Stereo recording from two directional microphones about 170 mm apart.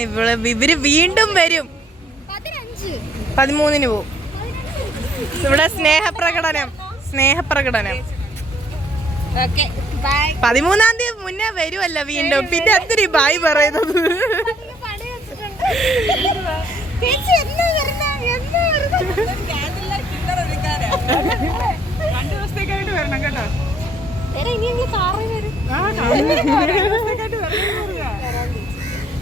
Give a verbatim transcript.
ഇവിടെ ഇവര് വീണ്ടും വരും. പതിമൂന്നിന് പോവും. ഇവിടെ സ്നേഹപ്രകടനം സ്നേഹപ്രകടനം പതിമൂന്നാം തീയതി മുന്നേ വരുമല്ലോ വീണ്ടും. പിന്നെ എന്തിനീ ബായ് പറയുന്നത്? രണ്ടു ദിവസത്തേക്കായിട്ട് വരണം കേട്ടോ. ഇനി കാറിൽ വരും.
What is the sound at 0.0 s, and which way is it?
A woman's voice, 5° left (ahead or behind).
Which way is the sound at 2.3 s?
60° left (ahead or behind).